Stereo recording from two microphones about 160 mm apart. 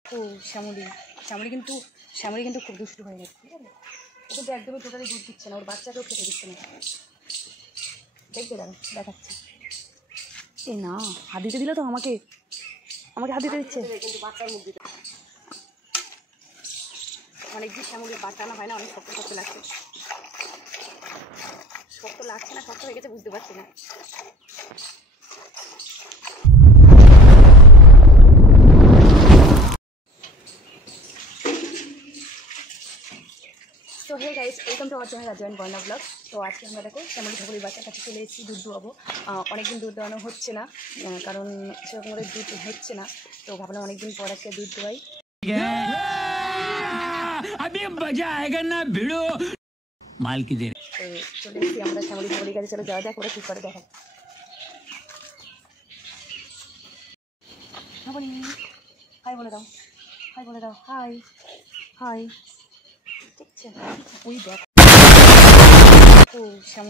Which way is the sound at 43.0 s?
10° left (ahead or behind).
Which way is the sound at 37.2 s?
10° left (ahead or behind).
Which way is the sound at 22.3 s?
15° left (ahead or behind).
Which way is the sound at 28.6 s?
Centre (ahead or behind).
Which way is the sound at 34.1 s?
25° left (ahead or behind).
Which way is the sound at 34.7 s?
15° left (ahead or behind).